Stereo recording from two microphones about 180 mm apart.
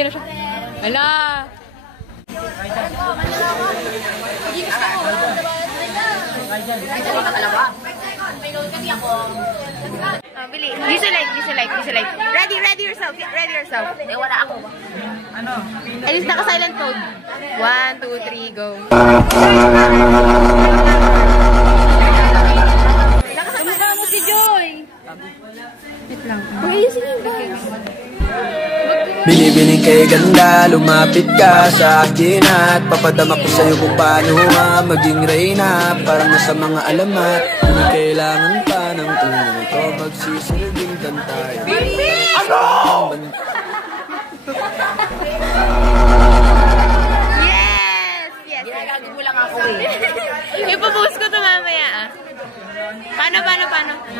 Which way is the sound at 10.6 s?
10° left (ahead or behind).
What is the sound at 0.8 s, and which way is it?
Speech, 35° left (ahead or behind).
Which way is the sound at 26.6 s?
25° left (ahead or behind).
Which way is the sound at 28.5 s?
Centre (ahead or behind).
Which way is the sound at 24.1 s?
40° left (ahead or behind).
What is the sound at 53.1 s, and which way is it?
Speech, 30° left (ahead or behind).